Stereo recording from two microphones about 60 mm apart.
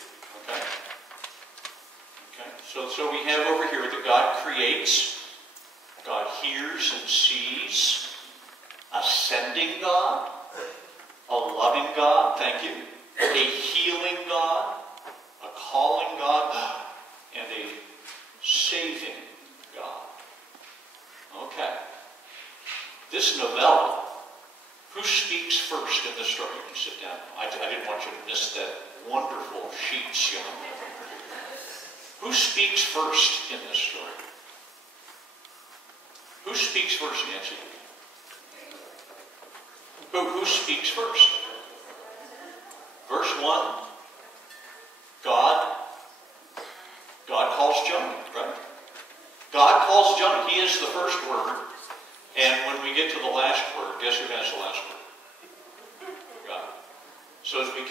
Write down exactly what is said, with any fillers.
Okay? Okay? So, so we have over here that God creates, God hears and sees, ascending God, a loving God, thank you, a healing God, a calling God, and a saving God. Okay. This novella, who speaks first in the story? You can sit down. I, I didn't want you to miss that wonderful sheets, you know. Who speaks first in this story? Who speaks first, Nancy? Who, who speaks first? Verse one, God, God calls Jonah, right? God calls Jonah. He is the first word. And when we get to the last word, guess who has the last word? God. So as we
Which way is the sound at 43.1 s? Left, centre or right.
Centre.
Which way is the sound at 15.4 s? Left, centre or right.
Centre.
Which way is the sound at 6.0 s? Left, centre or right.
Centre.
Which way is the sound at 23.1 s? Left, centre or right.
Centre.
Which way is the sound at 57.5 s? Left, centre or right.
Centre.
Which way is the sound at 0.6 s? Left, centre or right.
Centre.